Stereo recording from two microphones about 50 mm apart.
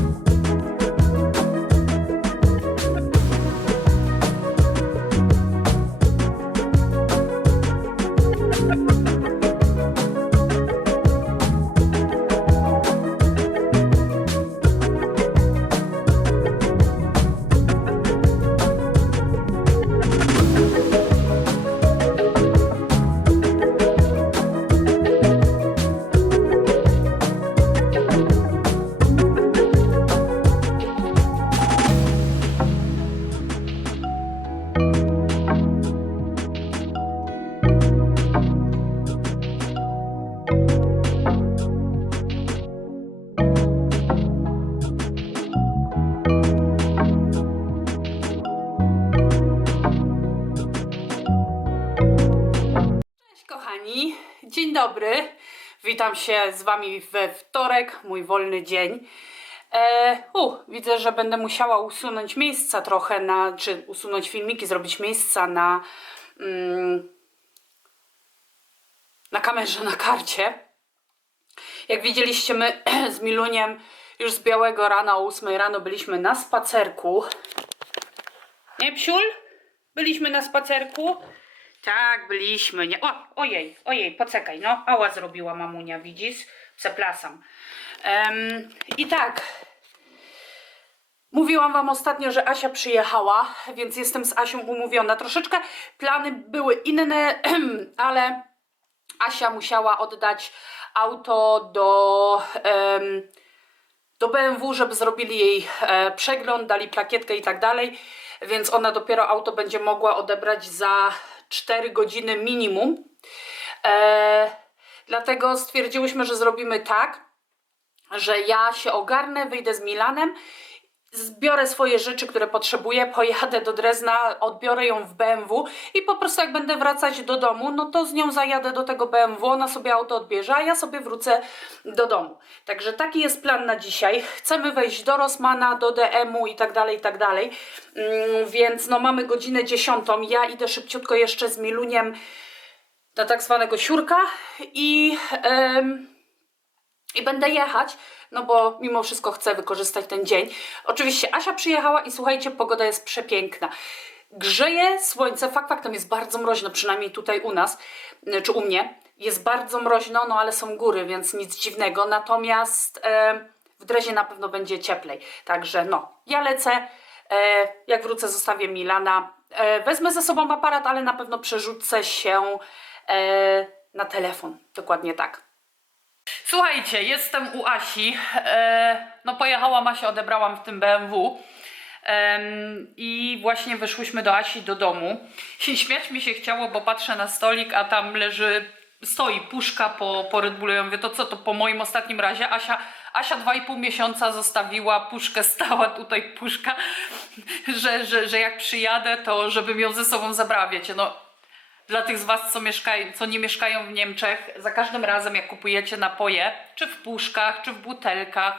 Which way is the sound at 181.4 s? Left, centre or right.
Centre.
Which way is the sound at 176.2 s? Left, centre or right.
Centre.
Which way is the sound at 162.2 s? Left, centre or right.
Centre.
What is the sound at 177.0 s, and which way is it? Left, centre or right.
A woman's voice, centre.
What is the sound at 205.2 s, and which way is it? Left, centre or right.
Speech, centre.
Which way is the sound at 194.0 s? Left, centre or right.
Centre.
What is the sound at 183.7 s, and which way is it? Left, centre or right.
Speech, right.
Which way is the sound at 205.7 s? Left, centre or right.
Centre.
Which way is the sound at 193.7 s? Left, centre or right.
Centre.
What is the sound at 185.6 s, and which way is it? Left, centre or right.
Speech, centre.